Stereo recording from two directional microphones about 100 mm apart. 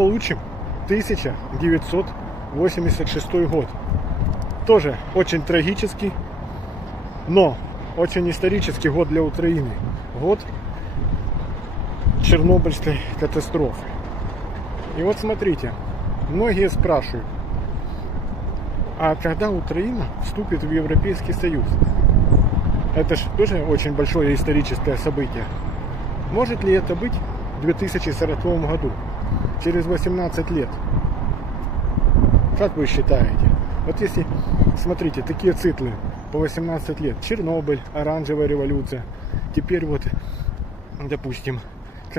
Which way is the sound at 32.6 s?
20° left (ahead or behind).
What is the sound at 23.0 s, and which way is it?
Speech, 25° left (ahead or behind).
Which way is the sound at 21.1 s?
30° left (ahead or behind).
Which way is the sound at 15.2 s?
35° left (ahead or behind).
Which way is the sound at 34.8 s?
30° left (ahead or behind).